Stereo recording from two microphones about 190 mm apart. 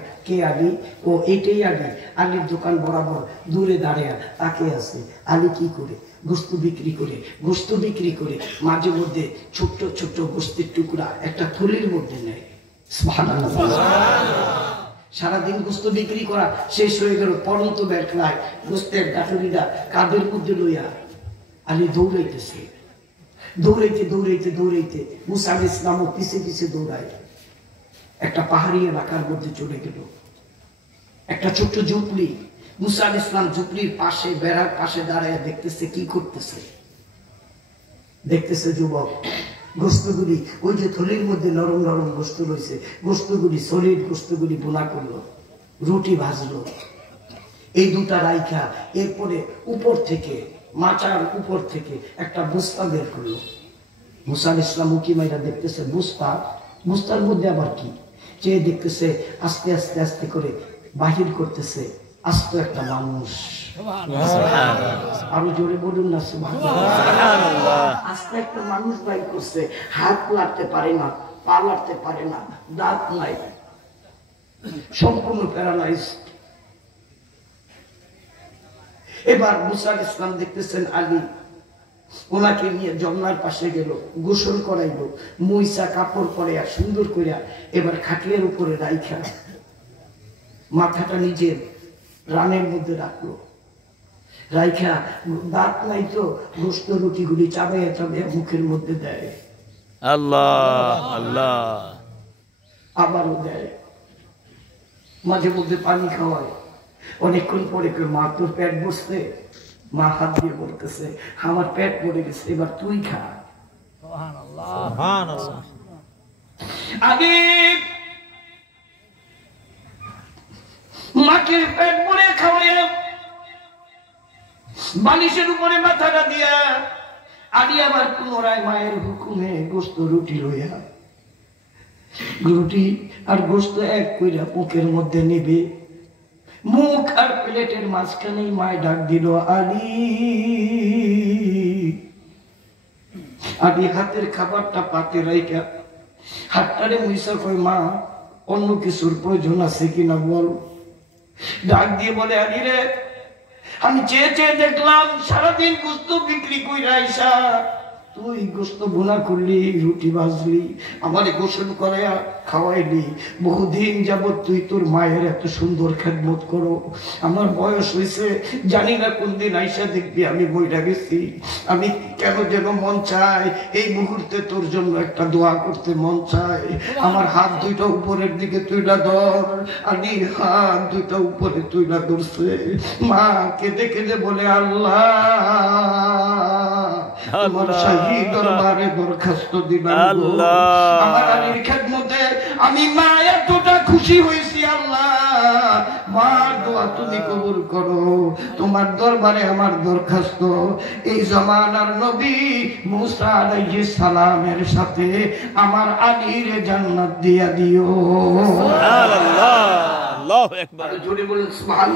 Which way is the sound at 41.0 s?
45° right (ahead or behind).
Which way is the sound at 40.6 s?
20° right (ahead or behind).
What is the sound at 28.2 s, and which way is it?
A man's voice, 35° right (ahead or behind).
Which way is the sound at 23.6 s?
40° right (ahead or behind).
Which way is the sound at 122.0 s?
40° right (ahead or behind).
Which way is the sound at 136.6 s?
35° right (ahead or behind).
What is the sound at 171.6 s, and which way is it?
A man's voice, 40° right (ahead or behind).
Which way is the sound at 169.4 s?
35° right (ahead or behind).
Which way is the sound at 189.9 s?
5° left (ahead or behind).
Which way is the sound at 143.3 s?
35° right (ahead or behind).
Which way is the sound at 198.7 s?
35° right (ahead or behind).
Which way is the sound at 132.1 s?
35° right (ahead or behind).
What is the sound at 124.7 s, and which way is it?
A woman's voice, 35° right (ahead or behind).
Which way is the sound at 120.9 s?
35° right (ahead or behind).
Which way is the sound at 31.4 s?
40° right (ahead or behind).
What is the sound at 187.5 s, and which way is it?
A man's voice, 35° right (ahead or behind).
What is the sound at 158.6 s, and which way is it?
A man's voice, 35° right (ahead or behind).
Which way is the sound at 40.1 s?
40° right (ahead or behind).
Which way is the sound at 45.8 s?
40° right (ahead or behind).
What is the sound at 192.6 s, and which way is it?
Speech, 35° right (ahead or behind).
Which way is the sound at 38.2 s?
40° right (ahead or behind).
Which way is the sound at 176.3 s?
35° right (ahead or behind).